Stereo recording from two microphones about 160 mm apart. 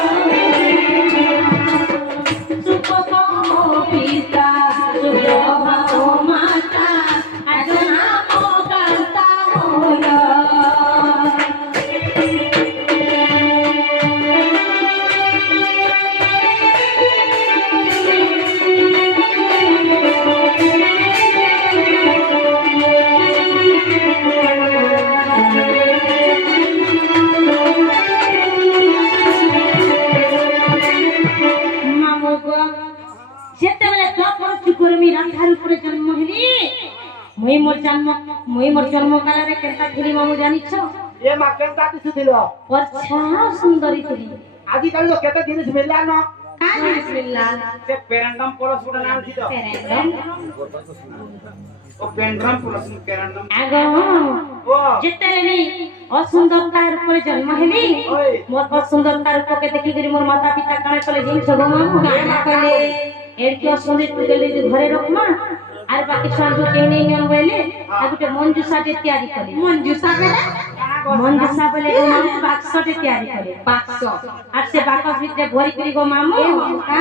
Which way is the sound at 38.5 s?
30° left (ahead or behind).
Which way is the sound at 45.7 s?
30° left (ahead or behind).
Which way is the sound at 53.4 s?
25° left (ahead or behind).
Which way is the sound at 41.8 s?
30° left (ahead or behind).